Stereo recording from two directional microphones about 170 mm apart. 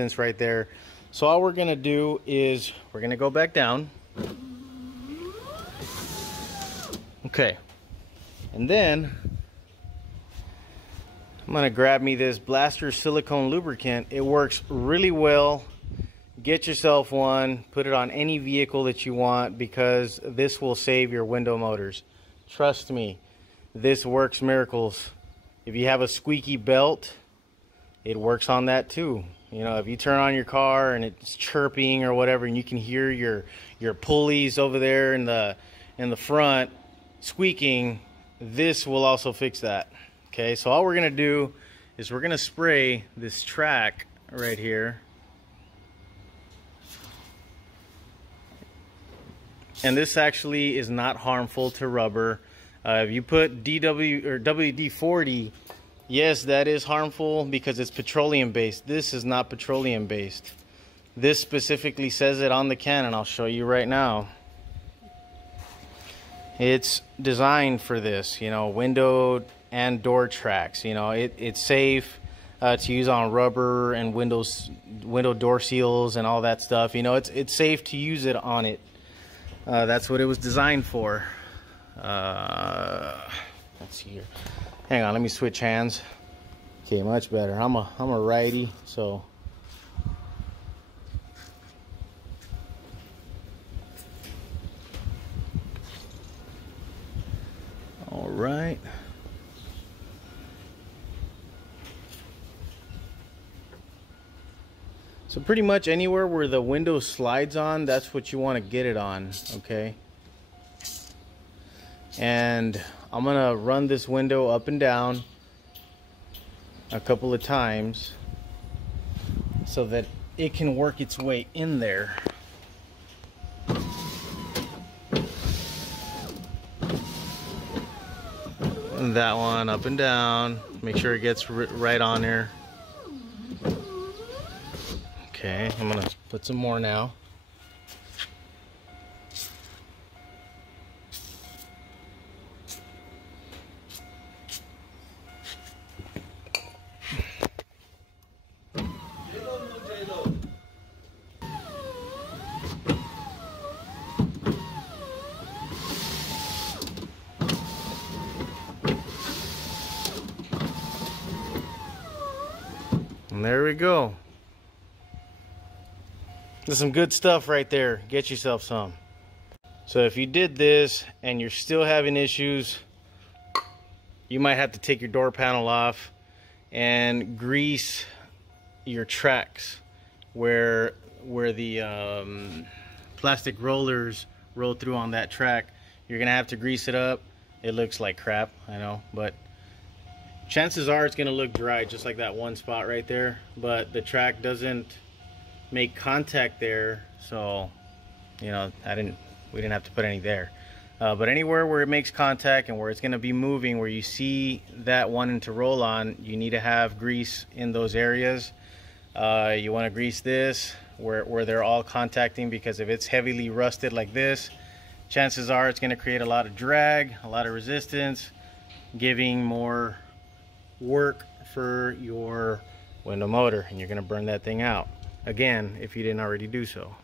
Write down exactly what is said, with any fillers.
right there. So all we're gonna do is we're gonna go back down. Okay, and then I'm gonna grab me this Blaster silicone lubricant. It works really well. Get yourself one, put it on any vehicle that you want, because this will save your window motors. Trust me, this works miracles. If you have a squeaky belt, it works on that too. You know, if you turn on your car and it's chirping or whatever, and you can hear your your pulleys over there in the in the front squeaking, this will also fix that. Okay, so all we're gonna do is we're gonna spray this track right here. And this actually is not harmful to rubber. Uh, if you put D W or W D forty, yes, that is harmful because it's petroleum based. This is not petroleum based. This specifically says it on the can, and I'll show you right now. It's designed for this, you know, window and door tracks. You know, it, it's safe uh, to use on rubber and windows, window door seals and all that stuff. You know, it's it's safe to use it on it. Uh, that's what it was designed for. Uh, let's see here. Hang on, let me switch hands. Okay, much better. I'm a I'm a righty, so. All right. So pretty much anywhere where the window slides on, that's what you want to get it on, okay? And I'm gonna run this window up and down a couple of times so that it can work its way in there. And that one up and down, make sure it gets right on there. Okay, I'm gonna put some more now. And there we go. There's some good stuff right there. Get yourself some. So if you did this and you're still having issues, you might have to take your door panel off and grease your tracks where where the um, plastic rollers roll through on that track. You're gonna have to grease it up. It looks like crap, I know, but chances are it's gonna look dry, just like that one spot right there, but the track doesn't make contact there, so you know, I didn't we didn't have to put any there, uh, but anywhere where it makes contact and where it's going to be moving, where you see that wanting to roll on, you need to have grease in those areas. Uh, you want to grease this where, where they're all contacting, because if it's heavily rusted like this, chances are it's going to create a lot of drag, a lot of resistance, giving more work for your window motor, and you're going to burn that thing out again if you didn't already do so.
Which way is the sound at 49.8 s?
5° left (ahead or behind).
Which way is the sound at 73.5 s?
10° right (ahead or behind).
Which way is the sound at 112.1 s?
Centre (ahead or behind).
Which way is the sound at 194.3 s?
10° left (ahead or behind).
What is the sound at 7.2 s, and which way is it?
Speech, 20° left (ahead or behind).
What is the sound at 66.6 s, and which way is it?
Speech, 5° left (ahead or behind).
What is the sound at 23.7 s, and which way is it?
Speech, 10° left (ahead or behind).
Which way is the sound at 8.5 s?
35° left (ahead or behind).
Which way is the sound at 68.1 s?
5° left (ahead or behind).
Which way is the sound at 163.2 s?
15° left (ahead or behind).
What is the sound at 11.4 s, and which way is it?
Speech, 10° left (ahead or behind).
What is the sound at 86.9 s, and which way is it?
Speech, 20° right (ahead or behind).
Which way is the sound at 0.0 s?
15° left (ahead or behind).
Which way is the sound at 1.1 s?
30° left (ahead or behind).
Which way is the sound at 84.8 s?
Centre (ahead or behind).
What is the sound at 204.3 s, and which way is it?
Speech, 5° left (ahead or behind).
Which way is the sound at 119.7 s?
45° right (ahead or behind).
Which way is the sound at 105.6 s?
Centre (ahead or behind).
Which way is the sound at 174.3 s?
5° left (ahead or behind).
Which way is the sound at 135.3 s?
5° left (ahead or behind).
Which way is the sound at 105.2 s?
15° left (ahead or behind).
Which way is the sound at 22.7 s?
5° right (ahead or behind).